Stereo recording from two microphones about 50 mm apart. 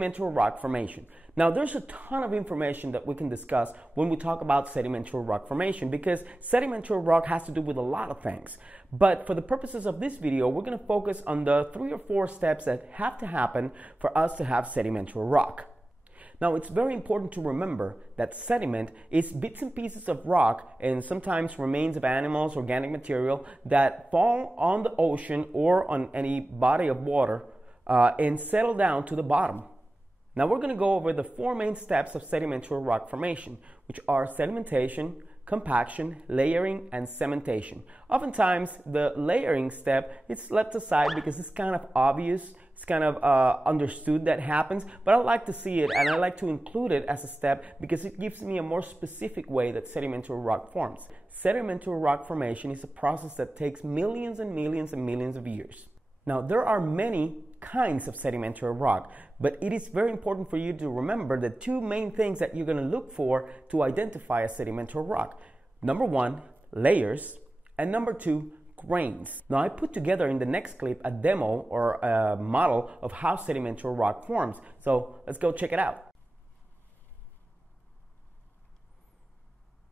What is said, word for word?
sedimentary rock formation. Now, there's a ton of information that we can discuss when we talk about sedimentary rock formation, because sedimentary rock has to do with a lot of things. But for the purposes of this video, we're going to focus on the three or four steps that have to happen for us to have sedimentary rock. Now, it's very important to remember that sediment is bits and pieces of rock and sometimes remains of animals, organic material that fall on the ocean or on any body of water uh, and settle down to the bottom. Now, we're going to go over the four main steps of sedimentary rock formation, which are sedimentation, compaction, layering, and cementation. Oftentimes, the layering step is left aside because it's kind of obvious. It's kind of uh, understood that happens, but I like to see it and I like to include it as a step because it gives me a more specific way that sedimentary rock forms. Sedimentary rock formation is a process that takes millions and millions and millions of years. Now, there are many kinds of sedimentary rock, but it is very important for you to remember the two main things that you're going to look for to identify a sedimentary rock. Number one, layers, and number two, grains. Now, I put together in the next clip a demo or a model of how sedimentary rock forms. So let's go check it out.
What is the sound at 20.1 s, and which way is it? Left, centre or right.
A man's voice, right.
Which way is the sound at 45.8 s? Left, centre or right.
Centre.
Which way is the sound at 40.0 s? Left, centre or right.
Right.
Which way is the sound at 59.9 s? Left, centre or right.
Right.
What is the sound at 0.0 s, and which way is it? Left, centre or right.
Speech, right.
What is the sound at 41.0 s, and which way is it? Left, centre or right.
Speech, centre.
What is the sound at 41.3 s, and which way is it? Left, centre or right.
A woman's voice, right.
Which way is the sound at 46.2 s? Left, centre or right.
Right.